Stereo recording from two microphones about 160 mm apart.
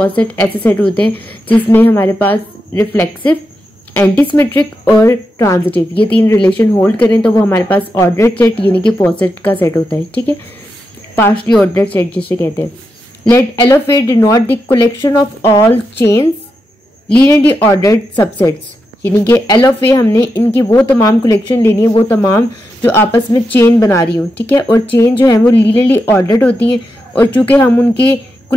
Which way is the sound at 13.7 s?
15° left (ahead or behind).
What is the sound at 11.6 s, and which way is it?
A woman's voice, 10° left (ahead or behind).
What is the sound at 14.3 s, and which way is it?
Speech, 20° left (ahead or behind).